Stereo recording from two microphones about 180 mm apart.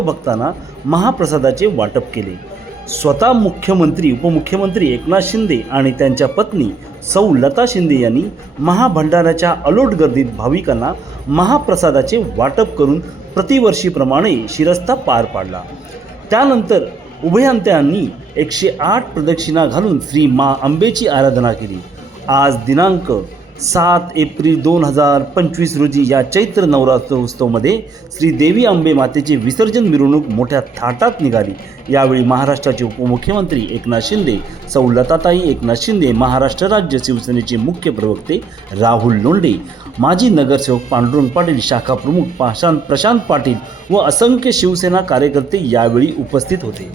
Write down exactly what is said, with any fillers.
भक्तांना महाप्रसादाचे वाटप केले। स्वतः मुख्यमंत्री उपमुख्यमंत्री एकनाथ शिंदे आणि त्यांच्या पत्नी सौ लता शिंदे यांनी महाभंडाऱ्याच्या अलोट गर्दीत भाविकांना महाप्रसादाचे वाटप करून प्रतिवर्षीप्रमाणे शिरस्ता पार पाडला। त्यानंतर उभयंत्यांनी एकशे आठ प्रदक्षिणा घालून श्री मा अंबेची आराधना केली। आज दिनांक सात एप्रिल दोन हजार पंचवीस रोजी या चैत्र नवरात्रोत्सवमध्ये श्री देवी अंबे मातेची विसर्जन मिरवणूक मोठ्या थाटात निघाली। यावेळी महाराष्ट्राचे उपमुख्यमंत्री एकनाथ शिंदे, सौ लताताई एकनाथ शिंदे, महाराष्ट्र राज्य शिवसेनेचे मुख्य प्रवक्ते राहुल लोंढे, माजी नगरसेवक पांडुरंग पाटील, शाखा प्रमुख प्रशांत प्रशांत पाटील व असंख्य शिवसेना कार्यकर्ते यावेळी उपस्थित होते।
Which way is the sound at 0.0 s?
15° right (ahead or behind).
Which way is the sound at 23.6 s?
20° right (ahead or behind).